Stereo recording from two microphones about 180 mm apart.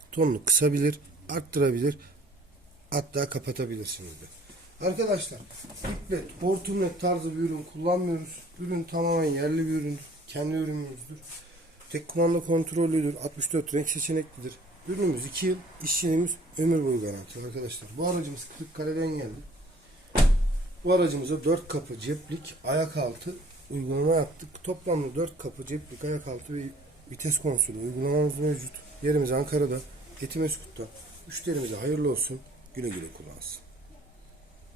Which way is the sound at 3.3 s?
65° right (ahead or behind).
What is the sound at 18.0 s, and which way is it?
Speech, 60° right (ahead or behind).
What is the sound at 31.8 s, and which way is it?
Speech, 55° right (ahead or behind).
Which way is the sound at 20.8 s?
70° right (ahead or behind).